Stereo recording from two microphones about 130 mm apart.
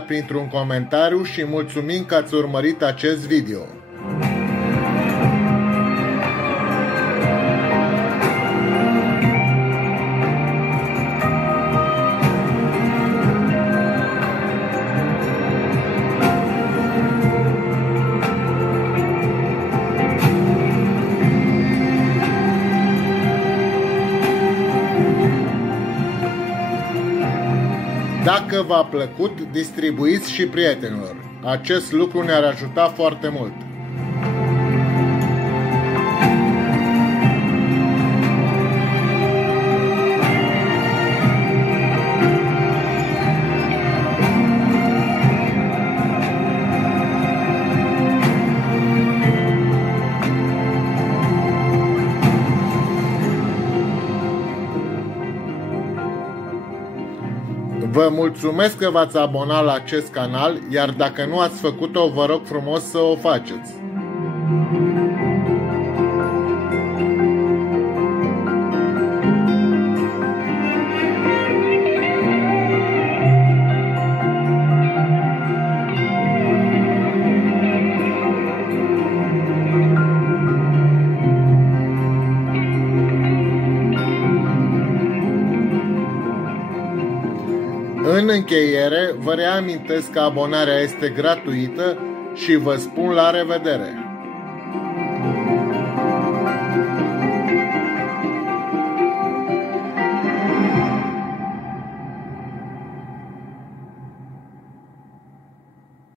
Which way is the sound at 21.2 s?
55° right (ahead or behind).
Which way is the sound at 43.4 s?
55° right (ahead or behind).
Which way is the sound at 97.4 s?
55° right (ahead or behind).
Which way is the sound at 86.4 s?
55° right (ahead or behind).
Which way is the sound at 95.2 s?
Centre (ahead or behind).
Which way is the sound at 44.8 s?
Centre (ahead or behind).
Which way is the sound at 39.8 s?
55° right (ahead or behind).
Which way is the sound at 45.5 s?
25° left (ahead or behind).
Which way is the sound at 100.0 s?
Centre (ahead or behind).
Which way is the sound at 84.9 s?
55° right (ahead or behind).